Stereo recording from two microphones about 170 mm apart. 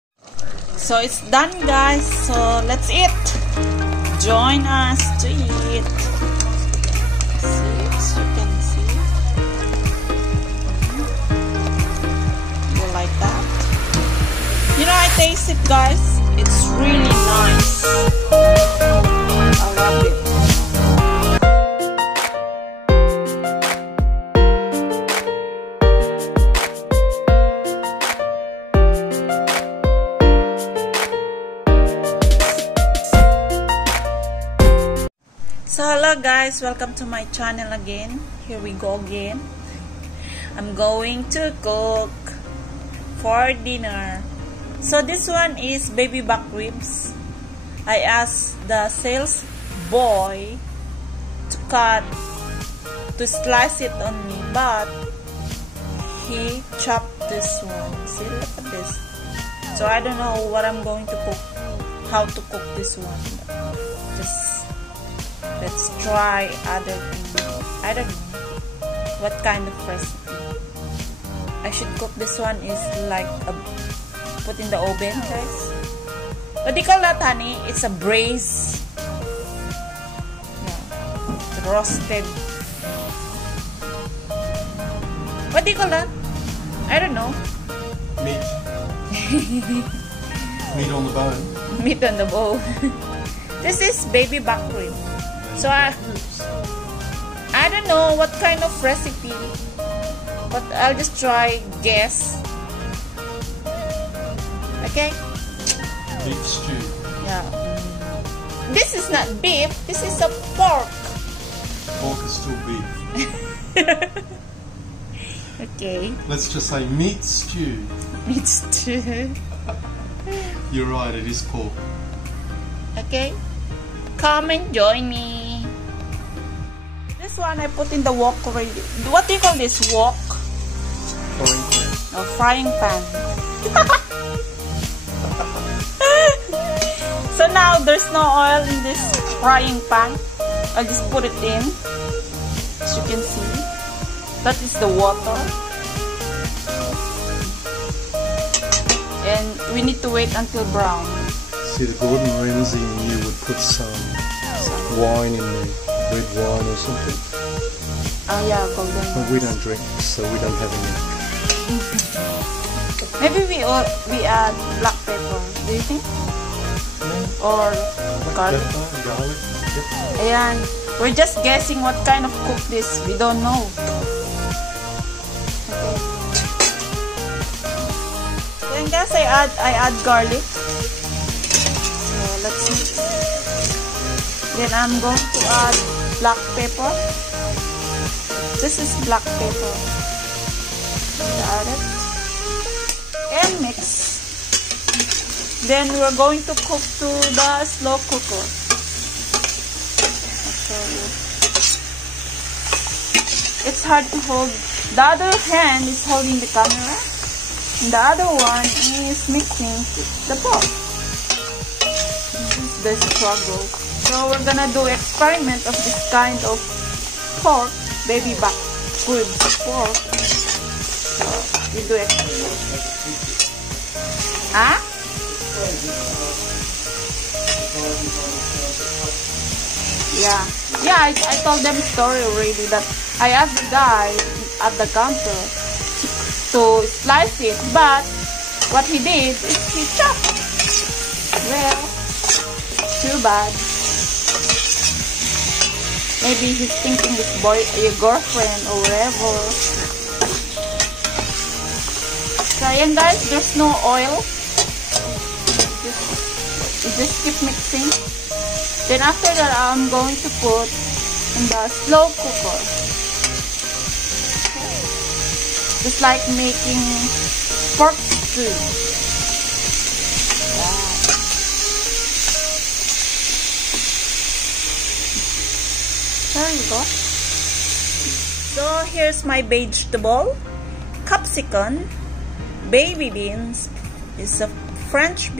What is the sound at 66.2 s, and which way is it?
A woman's voice, 10° right (ahead or behind).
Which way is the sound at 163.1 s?
10° right (ahead or behind).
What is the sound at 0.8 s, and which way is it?
Speech, 5° right (ahead or behind).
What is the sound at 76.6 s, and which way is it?
A woman's voice, 10° right (ahead or behind).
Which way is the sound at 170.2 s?
10° right (ahead or behind).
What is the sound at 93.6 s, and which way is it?
A woman's voice, 15° right (ahead or behind).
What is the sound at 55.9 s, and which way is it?
Music, 10° right (ahead or behind).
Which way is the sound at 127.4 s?
10° right (ahead or behind).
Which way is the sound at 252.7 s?
10° right (ahead or behind).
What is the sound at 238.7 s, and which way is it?
Speech, 10° right (ahead or behind).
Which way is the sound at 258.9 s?
10° right (ahead or behind).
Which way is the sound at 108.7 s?
15° right (ahead or behind).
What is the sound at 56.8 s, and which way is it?
Speech, 10° right (ahead or behind).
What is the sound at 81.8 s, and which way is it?
Speech, centre (ahead or behind).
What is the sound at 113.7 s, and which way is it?
Speech, 10° right (ahead or behind).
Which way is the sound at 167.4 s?
10° right (ahead or behind).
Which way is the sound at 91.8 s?
10° right (ahead or behind).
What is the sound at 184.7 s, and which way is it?
Speech, 5° right (ahead or behind).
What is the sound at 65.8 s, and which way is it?
Speech, 10° left (ahead or behind).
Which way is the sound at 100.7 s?
15° right (ahead or behind).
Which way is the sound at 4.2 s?
5° right (ahead or behind).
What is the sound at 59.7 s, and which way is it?
A woman's voice, 10° right (ahead or behind).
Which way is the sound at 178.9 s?
5° right (ahead or behind).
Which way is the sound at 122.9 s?
5° right (ahead or behind).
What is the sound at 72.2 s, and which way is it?
A woman's voice, 10° right (ahead or behind).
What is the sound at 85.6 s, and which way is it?
Music, 10° right (ahead or behind).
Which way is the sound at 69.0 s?
10° right (ahead or behind).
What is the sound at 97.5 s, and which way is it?
Music, 15° right (ahead or behind).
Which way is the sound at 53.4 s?
10° right (ahead or behind).